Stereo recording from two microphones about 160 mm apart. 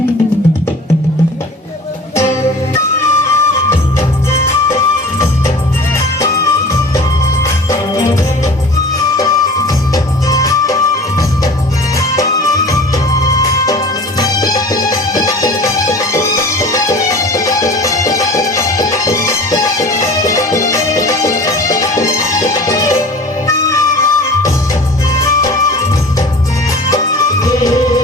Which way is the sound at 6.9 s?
20° left (ahead or behind).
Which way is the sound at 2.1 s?
15° left (ahead or behind).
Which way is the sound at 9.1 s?
20° left (ahead or behind).